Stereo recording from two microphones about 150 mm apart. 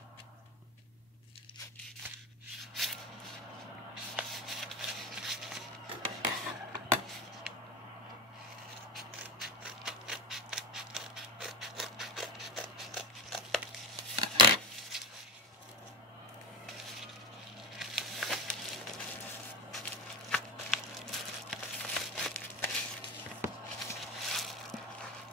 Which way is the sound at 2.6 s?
Centre (ahead or behind).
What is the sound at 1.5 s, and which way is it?
Tearing, 35° left (ahead or behind).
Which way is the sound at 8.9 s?
5° right (ahead or behind).